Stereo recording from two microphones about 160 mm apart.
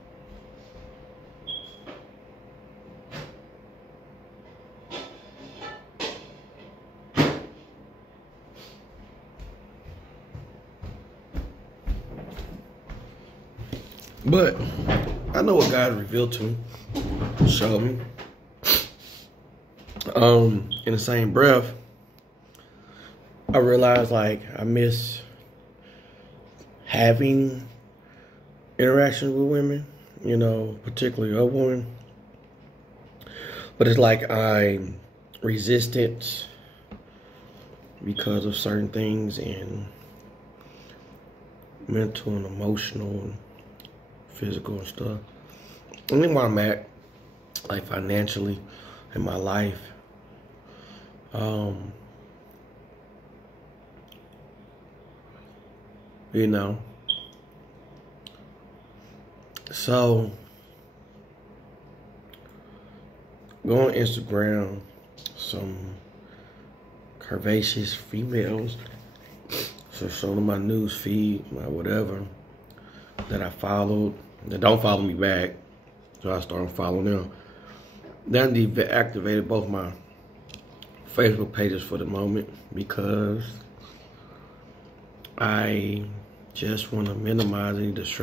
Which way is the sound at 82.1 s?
45° right (ahead or behind).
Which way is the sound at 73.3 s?
10° left (ahead or behind).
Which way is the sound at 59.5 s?
20° left (ahead or behind).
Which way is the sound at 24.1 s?
20° left (ahead or behind).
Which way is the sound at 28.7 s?
20° left (ahead or behind).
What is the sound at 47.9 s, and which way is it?
Speech, 15° left (ahead or behind).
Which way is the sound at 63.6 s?
20° left (ahead or behind).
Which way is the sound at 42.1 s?
10° left (ahead or behind).